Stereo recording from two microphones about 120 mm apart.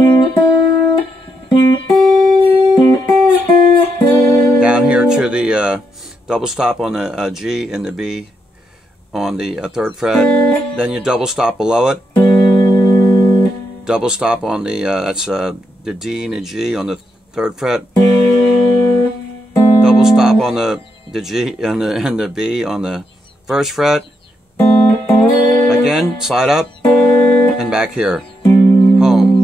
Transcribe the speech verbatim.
Down here to the uh, double stop on the uh, G and the B on the uh, third fret. Then you double stop below it. Double stop on the uh, that's uh, the D and the G on the third fret. Double stop on the the G and the and the B on the first fret. Again, slide up and back here. Home.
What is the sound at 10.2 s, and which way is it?
Speech, 10° left (ahead or behind).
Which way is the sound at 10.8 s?
5° right (ahead or behind).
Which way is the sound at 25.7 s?
5° right (ahead or behind).